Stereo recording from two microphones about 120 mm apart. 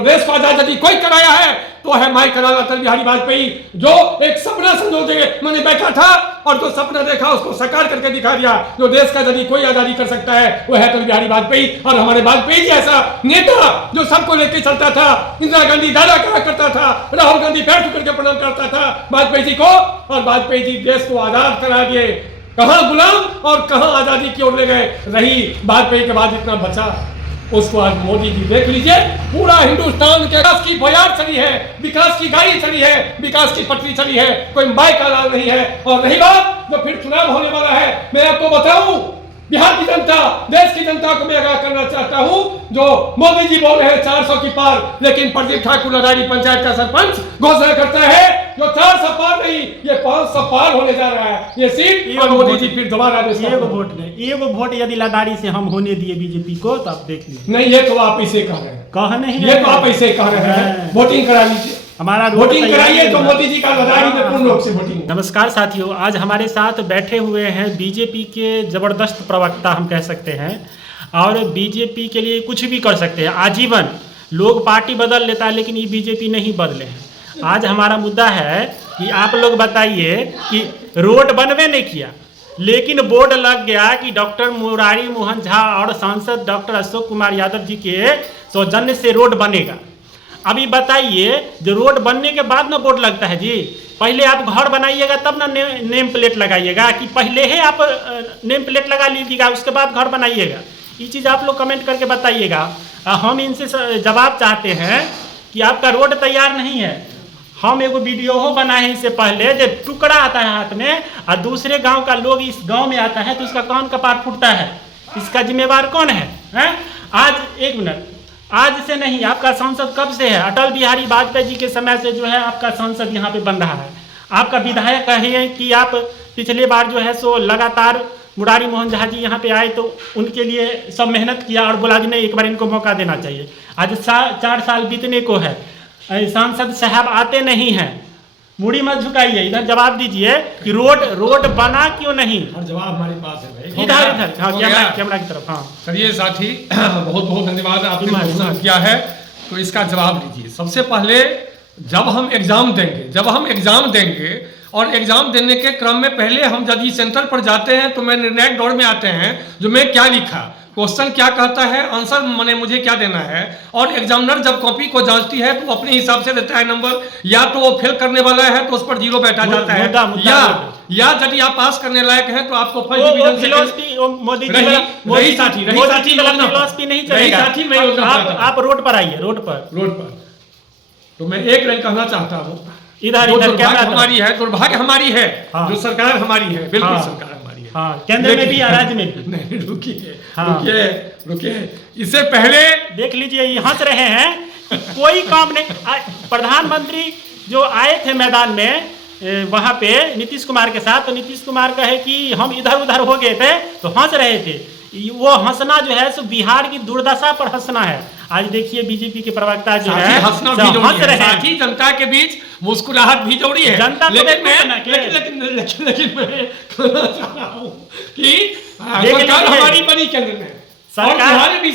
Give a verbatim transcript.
देश को आजादी कोई कराया है तो है माई कर्नल अटल बिहारी वाजपेयी, जो एक सपना संजो के मैंने बैठा था और जो सपना देखा उसको साकार करके दिखा दिया। जो देश का आजादी कोई आजादी कर सकता है वो है अटल बिहारी वाजपेयी। और हमारे वाजपेयी जी ऐसा नेता जो सबको लेके चलता था। इंदिरा गांधी दादा कहा करता था, राहुल गांधी पैर छू करके प्रणाम करता था वाजपेयी जी को, और वाजपेयी जी देश को आजाद करा दिए। कहां गुलाम और कहां आजादी की ओर ले गए। रही वाजपेयी के बाद इतना बचा उसको आज मोदी जी देख लीजिए। पूरा हिंदुस्तान के विकास की बयार चली है, विकास की गाड़ी चली है, विकास की पटरी चली है, कोई माई का लाल नहीं है। और रही बात जो फिर चुनाव होने वाला है, मैं आपको बताऊं बिहार की जनता, देश की जनता को मैं आगाह करना चाहता हूं। जो मोदी जी बोल रहे हैं चार सौ की पार, लेकिन प्रदीप ठाकुर लदारी पंचायत का सरपंच घोषणा करता है जो चार सौ पार नहीं ये पांच सौ पार होने जा रहा है। ये सीट और मोदी जी फिर दोबारा एगो वोट नहीं, एगो वोट यदि लदारी से हम होने दिए बीजेपी को तो आप देख लीजिए। नहीं, ये तो आप ऐसे कह रहे हैं, कह नहीं, ये तो आप ऐसे कह रहे हैं। वोटिंग करा लीजिए, हमारा वोटिंग कराइए तो मोदी जी का लदारी में पूर्ण रूप से वोटिंग। नमस्कार साथियों, आज हमारे साथ बैठे हुए हैं बीजेपी के जबरदस्त प्रवक्ता हम कह सकते हैं, और बीजेपी के लिए कुछ भी कर सकते हैं आजीवन। लोग पार्टी बदल लेता है लेकिन ये बीजेपी नहीं बदले हैं। आज हमारा मुद्दा है कि आप लोग बताइए कि रोड बनवे नहीं किया लेकिन बोर्ड लग गया कि डॉक्टर मुरारी मोहन झा और सांसद डॉक्टर अशोक कुमार यादव जी के सौजन्य से रोड बनेगा। अभी बताइए, जो रोड बनने के बाद ना बोर्ड लगता है जी, पहले आप घर बनाइएगा तब ना ने, नेम प्लेट लगाइएगा, कि पहले ही आप नेम प्लेट लगा लीजिएगा उसके बाद घर बनाइएगा। ये चीज़ आप लोग कमेंट करके बताइएगा। हम इनसे जवाब चाहते हैं कि आपका रोड तैयार नहीं है। हम एगो वीडियो हो बनाए हैं इससे पहले, जब टुकड़ा आता है हाथ में और दूसरे गाँव का लोग इस गाँव में आता है तो उसका कौन कपार फूटता है, इसका जिम्मेवार कौन है, है? आज एक मिनट, आज से नहीं, आपका सांसद कब से है? अटल बिहारी वाजपेयी जी के समय से जो है आपका सांसद यहाँ पे बन रहा है। आपका विधायक है कि आप पिछले बार जो है सो लगातार मुरारी मोहन झा जी यहाँ पे आए तो उनके लिए सब मेहनत किया और बोला जी नहीं एक बार इनको मौका देना चाहिए। आज सा, चार साल बीतने को है, सांसद साहब आते नहीं हैं। मुड़ी मत झुकाइए, इधर जवाब दीजिए कि रोड रोड बना क्यों नहीं। जवाब हमारे पास है भाई, इधर इधर हाँ, कैमरा कैमरा की तरफ। हाँ चलिए साथी, बहुत बहुत धन्यवाद, आपने घोषणा किया है तो इसका जवाब लीजिए। सबसे पहले जब हम एग्जाम देंगे जब हम एग्जाम देंगे और एग्जाम देने के क्रम में पहले हम जब इस सेंटर पर जाते हैं तो मैं निर्णायक दौर में आते हैं जो मैं क्या लिखा, क्वेश्चन क्या कहता है, आंसर मैंने मुझे क्या देना है। और एग्जामिनर जब कॉपी को जांचती है तो अपने हिसाब से देता है नंबर, या तो वो फेल करने वाला है तो उस पर जीरो बैठा जाता है, या या यदि आप पास करने लायक हैं तो आपको फर्स्ट डिवीजन से मोदी जी रही साथी रही साथी फिलॉसफी नहीं चलेगा। साथी मैं आप रोड पर आइए, रोड पर रोड पर तो मैं एक रंग कहना चाहता हूँ, इधर इधर कैमरा हमारी है, दुर्भाग्य हमारी है, जो सरकार हमारी है, बिल्कुल सरकार हाँ, केंद्र में भी राज्य में भी नहीं। रुकिए हाँ। रुकिए रुकिए इससे पहले देख लीजिए, ये हंस रहे हैं कोई काम नहीं। प्रधानमंत्री जो आए थे मैदान में वहां पे नीतीश कुमार के साथ, तो नीतीश कुमार कहे कि हम इधर उधर हो गए थे तो हंस रहे थे। वो हंसना जो है सो बिहार की दुर्दशा पर हंसना है। आज देखिए बीजेपी के प्रवक्ता जो है हंसना भी हंस रहे हैं, साथी जनता के बीच मुस्कुराहट भी जरूरी है। जनता लेकिन मैं लेकिन लेकिन लेकिन लेकिन मैं कहना चाह रहा हूं कि सरकार हमारी बनी केंद्र में, सरकार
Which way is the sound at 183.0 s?
20° right (ahead or behind).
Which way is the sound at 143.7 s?
15° right (ahead or behind).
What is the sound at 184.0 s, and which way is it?
Speech, 20° left (ahead or behind).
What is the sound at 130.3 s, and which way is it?
A man's voice, centre (ahead or behind).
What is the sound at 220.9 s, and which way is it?
A man's voice, 10° right (ahead or behind).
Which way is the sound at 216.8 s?
40° left (ahead or behind).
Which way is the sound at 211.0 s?
10° right (ahead or behind).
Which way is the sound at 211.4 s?
25° left (ahead or behind).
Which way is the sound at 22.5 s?
45° left (ahead or behind).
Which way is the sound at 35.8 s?
45° left (ahead or behind).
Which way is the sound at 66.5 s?
5° right (ahead or behind).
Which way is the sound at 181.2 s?
30° left (ahead or behind).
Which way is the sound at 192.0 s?
25° left (ahead or behind).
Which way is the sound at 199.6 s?
5° right (ahead or behind).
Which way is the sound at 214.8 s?
50° left (ahead or behind).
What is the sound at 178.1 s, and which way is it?
Speech, 10° right (ahead or behind).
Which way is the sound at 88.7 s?
15° right (ahead or behind).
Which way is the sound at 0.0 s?
45° left (ahead or behind).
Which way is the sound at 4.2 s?
40° left (ahead or behind).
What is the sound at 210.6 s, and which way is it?
Speech, 20° right (ahead or behind).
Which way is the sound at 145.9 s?
25° left (ahead or behind).